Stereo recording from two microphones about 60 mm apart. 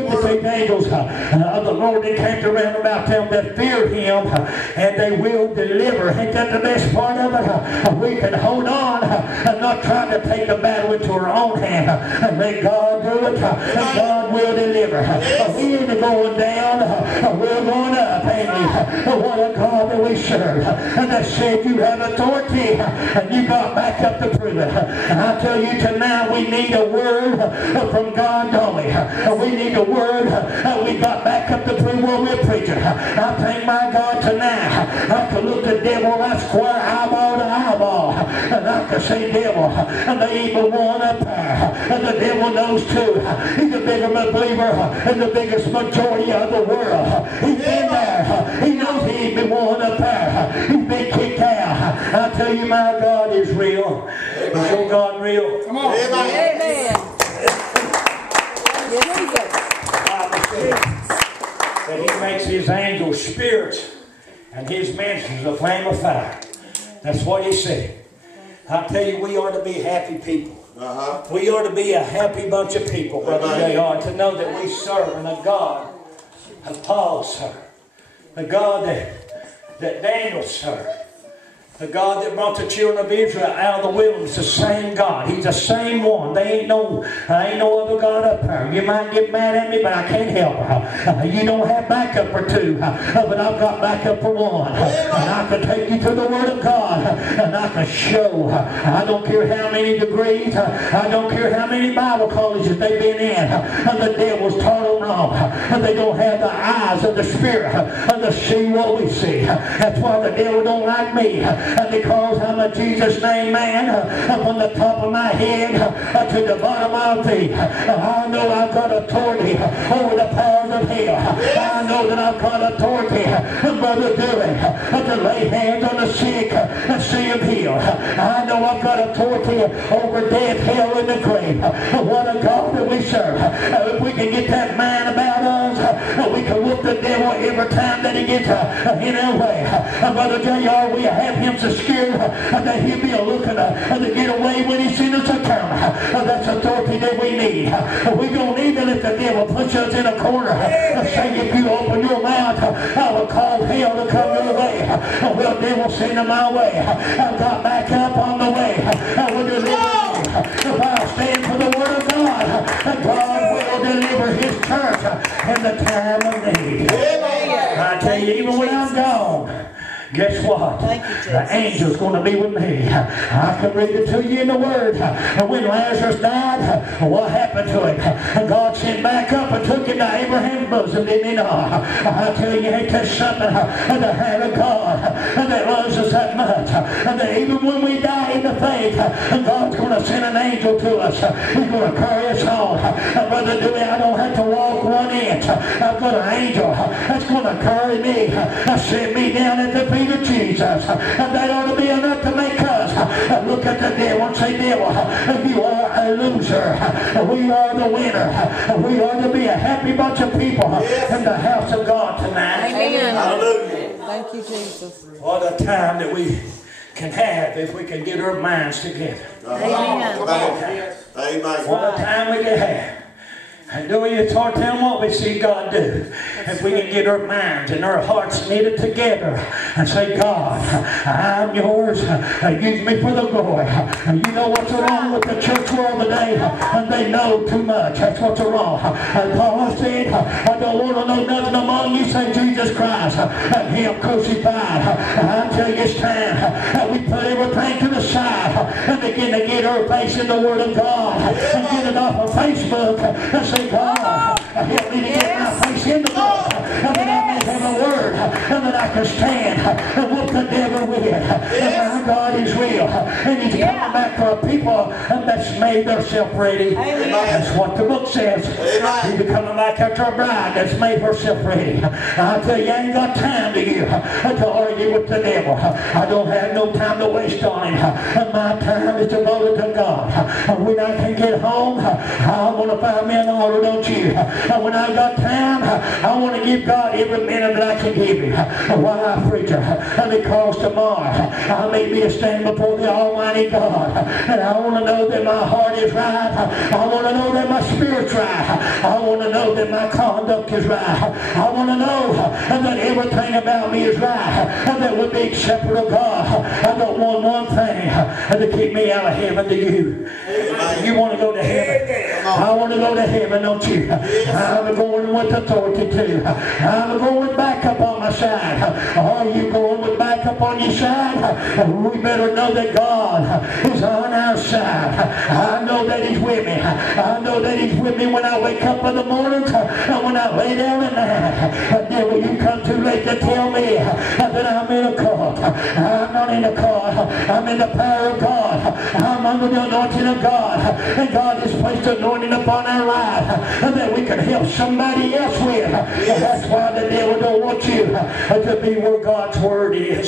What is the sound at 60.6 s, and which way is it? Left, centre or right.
Music, centre.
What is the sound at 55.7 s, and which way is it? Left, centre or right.
A man's voice, centre.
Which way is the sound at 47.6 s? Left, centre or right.
Centre.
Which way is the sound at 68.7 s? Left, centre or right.
Left.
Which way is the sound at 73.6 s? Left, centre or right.
Left.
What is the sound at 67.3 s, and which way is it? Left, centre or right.
A man's voice, left.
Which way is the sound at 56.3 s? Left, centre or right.
Right.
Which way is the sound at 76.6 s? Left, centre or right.
Left.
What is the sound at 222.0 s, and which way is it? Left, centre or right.
A man's voice, left.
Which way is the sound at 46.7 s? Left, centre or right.
Left.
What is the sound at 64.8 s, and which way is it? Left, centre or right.
A man's voice, left.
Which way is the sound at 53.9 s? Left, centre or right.
Centre.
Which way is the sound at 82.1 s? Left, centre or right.
Left.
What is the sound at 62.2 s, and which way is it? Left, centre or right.
A man's voice, left.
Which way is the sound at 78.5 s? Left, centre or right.
Left.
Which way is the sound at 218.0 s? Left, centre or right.
Left.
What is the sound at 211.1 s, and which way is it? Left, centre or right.
A man's voice, left.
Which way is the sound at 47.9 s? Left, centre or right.
Left.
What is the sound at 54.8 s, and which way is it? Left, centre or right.
A man's voice, left.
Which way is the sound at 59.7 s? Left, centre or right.
Right.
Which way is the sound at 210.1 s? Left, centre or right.
Left.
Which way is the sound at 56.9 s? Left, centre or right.
Right.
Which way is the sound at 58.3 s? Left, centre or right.
Centre.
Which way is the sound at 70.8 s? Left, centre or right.
Centre.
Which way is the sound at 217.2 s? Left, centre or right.
Centre.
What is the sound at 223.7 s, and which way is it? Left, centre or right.
A man's voice, left.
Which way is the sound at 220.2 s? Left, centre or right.
Centre.